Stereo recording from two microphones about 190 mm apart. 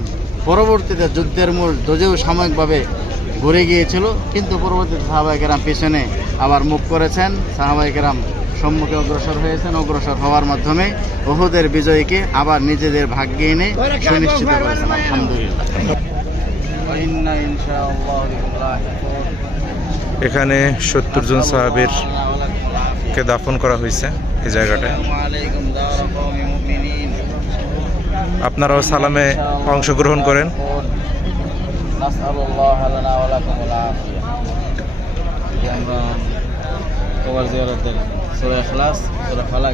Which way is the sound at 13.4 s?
60° right (ahead or behind).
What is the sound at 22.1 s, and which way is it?
Vehicle, 65° right (ahead or behind).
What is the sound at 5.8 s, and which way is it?
Speech, 5° left (ahead or behind).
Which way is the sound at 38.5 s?
40° right (ahead or behind).